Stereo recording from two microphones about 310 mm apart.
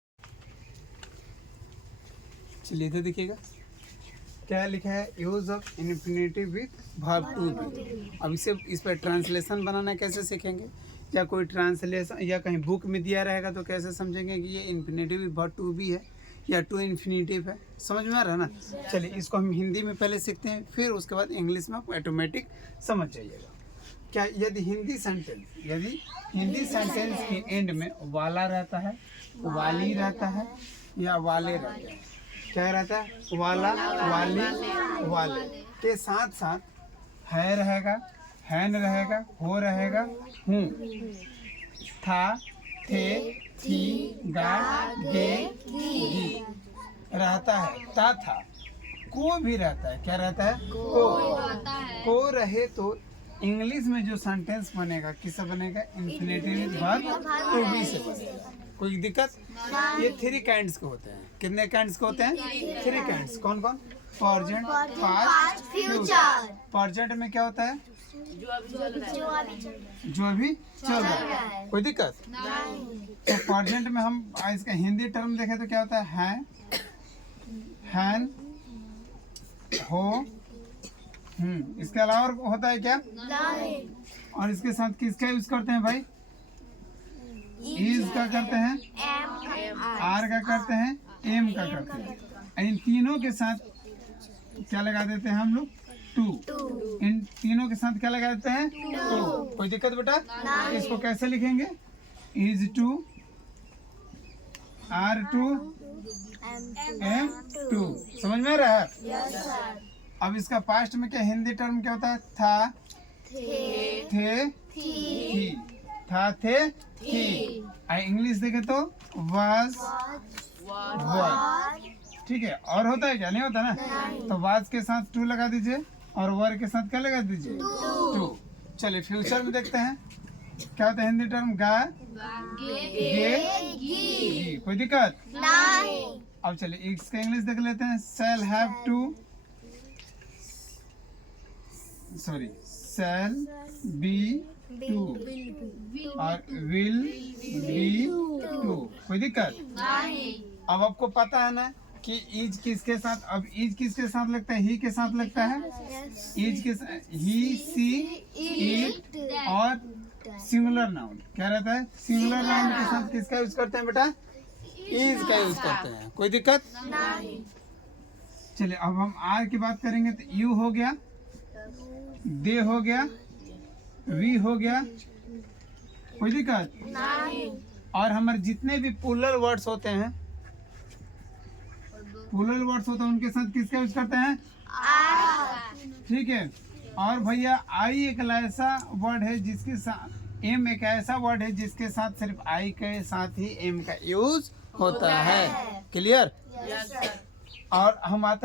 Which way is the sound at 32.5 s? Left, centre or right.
Centre.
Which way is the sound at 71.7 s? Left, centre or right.
Centre.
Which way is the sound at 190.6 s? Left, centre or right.
Centre.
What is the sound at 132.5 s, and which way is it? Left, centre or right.
Child singing, centre.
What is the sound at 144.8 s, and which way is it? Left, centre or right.
Speech, centre.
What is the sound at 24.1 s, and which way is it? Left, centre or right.
Speech, centre.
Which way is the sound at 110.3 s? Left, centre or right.
Centre.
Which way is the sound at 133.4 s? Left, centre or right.
Centre.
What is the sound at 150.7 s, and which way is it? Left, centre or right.
A woman's voice, centre.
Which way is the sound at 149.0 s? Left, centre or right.
Centre.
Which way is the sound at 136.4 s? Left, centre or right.
Centre.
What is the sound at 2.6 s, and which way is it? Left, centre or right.
Speech, centre.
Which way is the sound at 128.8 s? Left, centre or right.
Centre.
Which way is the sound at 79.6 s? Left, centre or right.
Centre.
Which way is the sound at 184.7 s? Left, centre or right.
Centre.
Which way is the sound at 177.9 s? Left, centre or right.
Centre.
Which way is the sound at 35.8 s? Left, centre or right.
Centre.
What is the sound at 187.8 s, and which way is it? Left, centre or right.
A man's voice, centre.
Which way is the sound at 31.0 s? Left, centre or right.
Centre.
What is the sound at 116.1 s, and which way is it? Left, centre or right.
Speech, centre.